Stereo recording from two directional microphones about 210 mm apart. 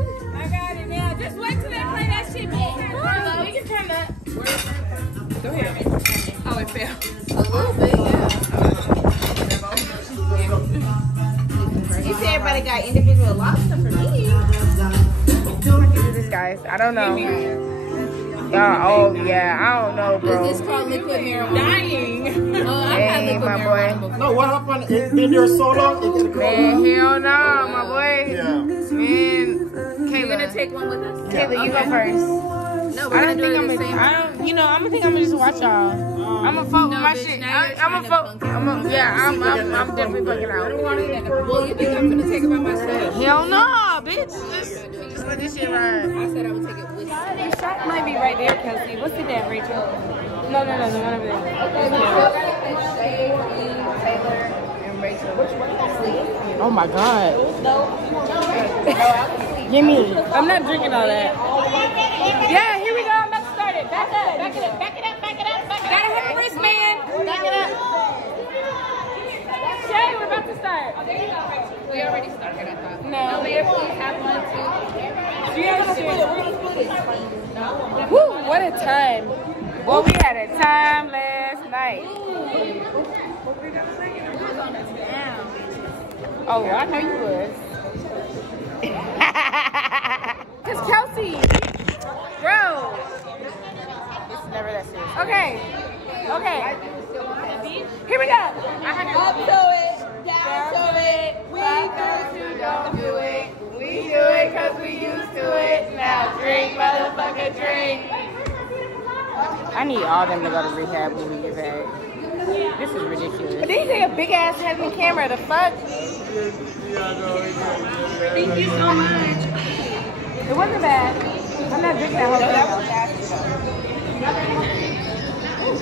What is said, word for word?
I got it now. Just wait till they play that shit back. Hello, you can turn that. Go ahead. Oh, it fell. A little bit, yeah. He said everybody got individual lobster for me. This guys, I don't know. Y'all, oh yeah, I don't know, bro. Is this called liquid marijuana? Dying. Oh, I had liquid my boy. No, what happened? It been there so long. It didn't Man, hell no, nah, my boy. Yeah. Man, Kayla, you gonna take one with us? Yeah. Kayla, you okay. go first. No, we're I don't think I'm gonna. I don't. You know, I'm gonna think I'm gonna just watch y'all. Um, I'm gonna fuck with no, my bitch, shit. I, I'm gonna fuck. I'm gonna. Yeah, I'm. I'm, I'm, I'm definitely fucking out. Well, you think I'm gonna take it by myself? Hell no, bitch. Just, just let this shit ride. I said I would take it with you. The shot might be right there, Kelsey. What's it at, Rachel? No, no, no, the one over there. Okay, we still got Shay, Taylor, and Rachel. Which one? Oh my God. No. Give me. I'm not drinking all that. Yeah, here we go. I'm about to start it. Back up. Back it up. Back it up. Back it up. Back it up. Gotta have a wristband. Back it up. Shay, we're about to start. Oh, there you go, Rachel. We already started, I thought. No. No, we please have one too. You guys should. Woo, what a time. Well, we had a time last night. Oh, I know you was. Cause Kelsey, bro, it's never that serious. Okay, okay. Here we go. Up to it, down to it. We those who don't do it. We do it cause we used to it. Now drink, motherfucker, drink. I need all them to go to rehab when we get back. This is ridiculous. But then you take a big ass heavy camera. The fuck? Thank you so much. It wasn't bad. I'm not drinking that whole thing.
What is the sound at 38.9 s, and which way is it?
A woman's voice, 20° left (ahead or behind).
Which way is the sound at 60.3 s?
5° right (ahead or behind).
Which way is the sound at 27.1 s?
10° left (ahead or behind).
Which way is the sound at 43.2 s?
30° left (ahead or behind).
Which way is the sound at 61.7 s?
30° left (ahead or behind).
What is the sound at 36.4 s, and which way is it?
Speech, 15° left (ahead or behind).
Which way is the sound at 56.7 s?
25° right (ahead or behind).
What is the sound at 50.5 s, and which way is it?
Speech, centre (ahead or behind).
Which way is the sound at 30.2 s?
5° left (ahead or behind).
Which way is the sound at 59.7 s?
30° right (ahead or behind).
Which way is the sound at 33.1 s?
15° left (ahead or behind).